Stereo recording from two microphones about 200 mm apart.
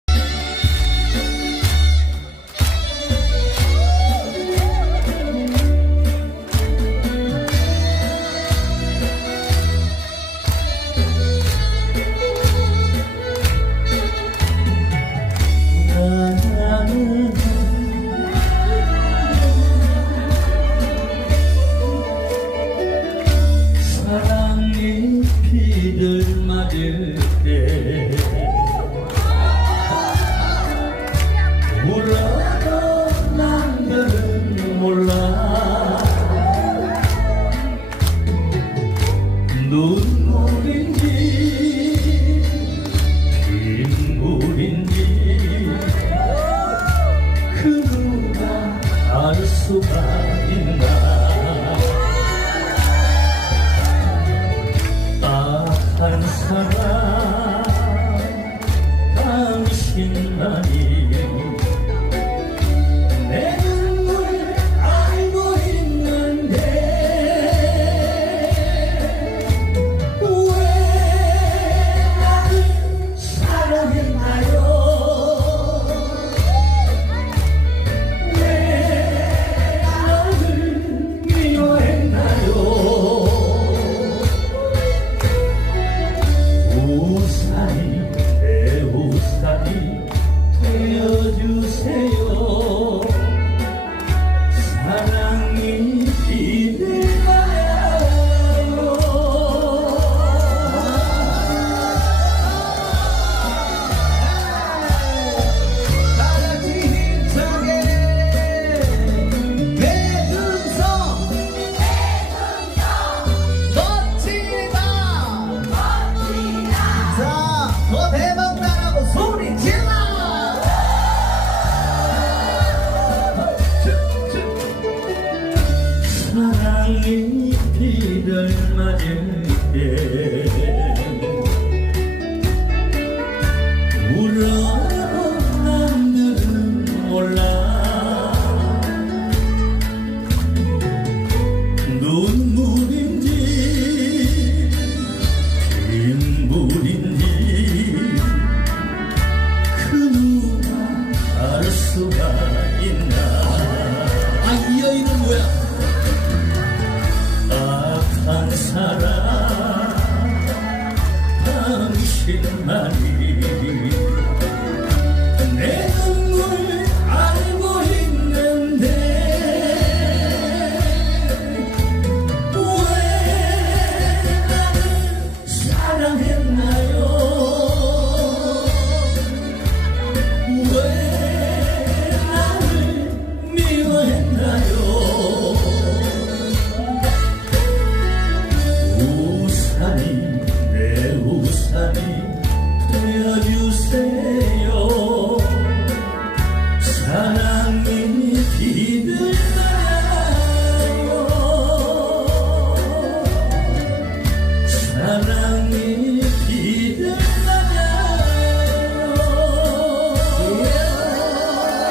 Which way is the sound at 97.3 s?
55° left (ahead or behind).